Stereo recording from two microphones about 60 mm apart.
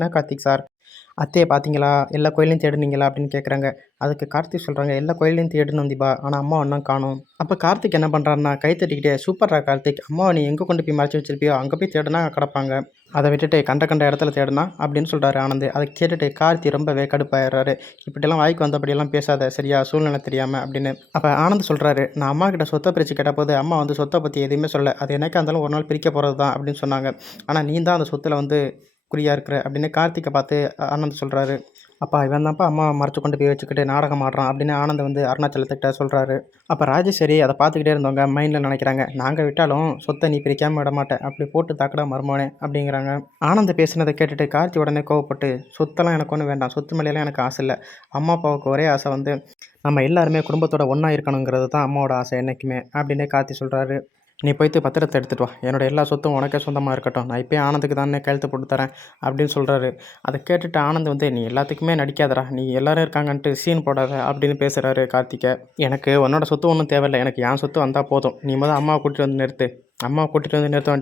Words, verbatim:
என்ன கார்த்திக் சார், அத்தையை பார்த்தீங்களா, எல்லா கோயிலையும் தேடுனீங்களா அப்படின்னு கேட்குறாங்க. அதுக்கு கார்த்திக் சொல்கிறாங்க, எல்லா கோயிலையும் தேடணும் தீபா, ஆனால் அம்மா ஒன்றும் காணும். அப்போ கார்த்திக் என்ன பண்ணுறாருன்னா கை தட்டிக்கிட்டே, சூப்பர்ரா கார்த்திக், அம்மாவை நீ எங்கே கொண்டு போய் மறைச்சி வச்சிருப்பியோ அங்கே போய் தேடுனா கிடப்பாங்க, அதை விட்டுட்டு கண்ட கண்ட இடத்துல தேடுனா அப்படின்னு சொல்கிறாரு ஆனந்த். அதை கேட்டுட்டு கார்த்தி ரொம்பவே கடுப்பாயிடுறாரு. இப்படிலாம் வாய்க்கு வந்தபடியெல்லாம் பேசாத சரியா, சூழ்நிலை தெரியாமல் அப்படின்னு. அப்போ ஆனந்த் சொல்கிறாரு, நான் அம்மா கிட்ட சொத்தை பிரித்து கேட்ட போது அம்மா வந்து சொத்தை பற்றி எதுவுமே சொல்ல, அது எனக்கா இருந்தாலும் ஒரு நாள் பிரிக்க போகிறது தான் அப்படின்னு சொன்னாங்க, ஆனால் நீ தான் அந்த சொத்தில் வந்து குறியாக இருக்கிற அப்படின்னு கார்த்திகை பார்த்து ஆனந்த் சொல்கிறாரு. அப்பா இவன் தான்ப்பா அம்மா மறைச்சு கொண்டு போய் வச்சுக்கிட்டு நாடகம் ஆடுறான் அப்படின்னு ஆனந்த் வந்து அருணாச்சலத்துக்கிட்ட சொல்கிறாரு. அப்போ ராஜேஸ்வரி அதை பார்த்துக்கிட்டே இருந்தவங்க மைண்டில் நினைக்கிறாங்க, நாங்கள் விட்டாலும் சொத்தை நீ பிரிக்காமல் விட மாட்டேன், அப்படி போட்டு தாக்கடா மருமோனே அப்படிங்கிறாங்க. ஆனந்த் பேசினதை கேட்டுட்டு கார்த்தி உடனே கோவப்பட்டு, சொத்தெல்லாம் எனக்கு ஒன்றும் வேண்டாம், சொத்து மேலையெல்லாம் எனக்கு ஆசை இல்லை, அம்மா அப்பாவுக்கு ஒரே ஆசை வந்து நம்ம எல்லாருமே குடும்பத்தோட ஒன்றா இருக்கணுங்கிறது தான் அம்மாவோட ஆசை என்றைக்குமே அப்படின்னு கார்த்தி சொல்கிறாரு. நீ போய்த்து பத்திரத்தை எடுத்துகிட்டு வா, என்னோட எல்லா சொத்தும் உனக்கே சொந்தமாக இருக்கட்டும், நான் இப்போயே ஆனந்துக்கு தானே கழுத்து போட்டு தரேன் அப்படின்னு சொல்கிறாரு. அதை கேட்டுட்டு ஆனந்த் வந்து, நீ எல்லாத்துக்குமே நடிக்காதடா, நீ எல்லோரும் இருக்காங்கன்ட்டு சீன் போடாத அப்படின்னு பேசுகிறாரு கார்த்திகை. எனக்கு உன்னோட சொத்து ஒன்றும் தேவையில்லை, எனக்கு என் சொத்து வந்தால் போதும், நீ முதல் அம்மாவை கூட்டிகிட்டு வந்து நிறுத்து, அம்மாவை கூட்டிகிட்டு வந்து நிறுத்த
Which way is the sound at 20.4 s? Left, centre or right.
Centre.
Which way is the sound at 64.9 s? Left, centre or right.
Left.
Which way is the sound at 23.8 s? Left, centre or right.
Left.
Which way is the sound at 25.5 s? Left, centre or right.
Centre.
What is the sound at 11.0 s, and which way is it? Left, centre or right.
Speech, left.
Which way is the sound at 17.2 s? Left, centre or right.
Left.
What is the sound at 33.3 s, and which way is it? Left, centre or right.
Speech, left.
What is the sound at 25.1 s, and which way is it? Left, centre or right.
Speech, left.